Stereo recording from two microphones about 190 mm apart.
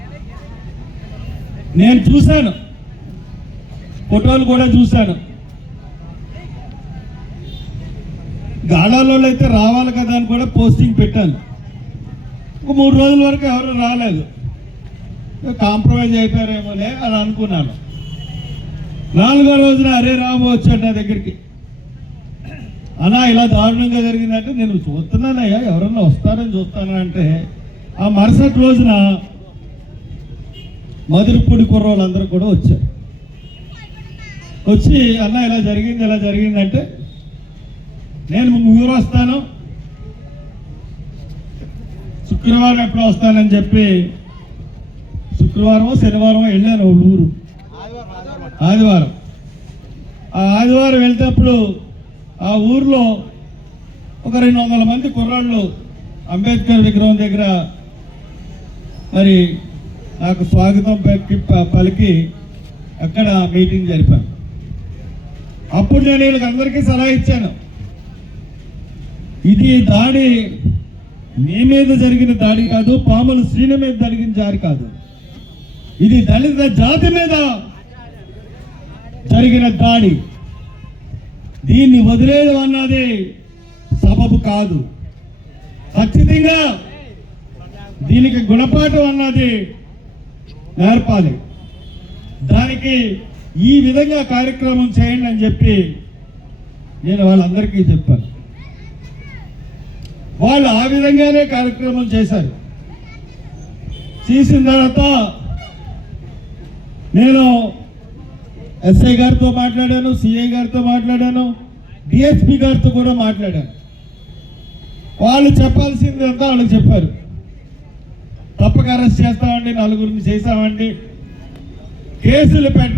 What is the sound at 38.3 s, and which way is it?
A man's voice, 55° right (ahead or behind).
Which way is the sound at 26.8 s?
45° right (ahead or behind).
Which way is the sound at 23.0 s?
50° right (ahead or behind).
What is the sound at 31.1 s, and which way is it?
A man's voice, 50° right (ahead or behind).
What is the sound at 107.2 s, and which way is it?
A man's voice, 50° right (ahead or behind).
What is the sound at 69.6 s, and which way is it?
A man's voice, 55° right (ahead or behind).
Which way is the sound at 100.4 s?
45° right (ahead or behind).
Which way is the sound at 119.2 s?
60° right (ahead or behind).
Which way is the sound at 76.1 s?
50° right (ahead or behind).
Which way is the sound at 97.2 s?
50° right (ahead or behind).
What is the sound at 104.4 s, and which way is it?
A man's voice, 50° right (ahead or behind).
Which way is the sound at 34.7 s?
55° right (ahead or behind).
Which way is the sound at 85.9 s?
50° right (ahead or behind).